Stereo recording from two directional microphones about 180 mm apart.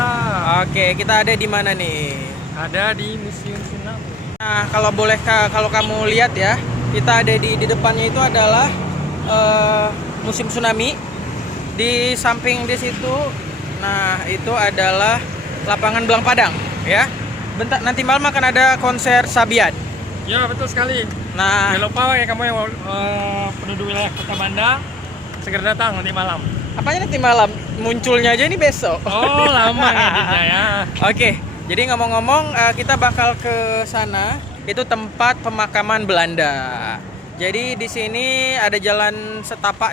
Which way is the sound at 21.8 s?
20° right (ahead or behind).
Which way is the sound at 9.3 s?
20° left (ahead or behind).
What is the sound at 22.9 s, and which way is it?
Speech, 30° right (ahead or behind).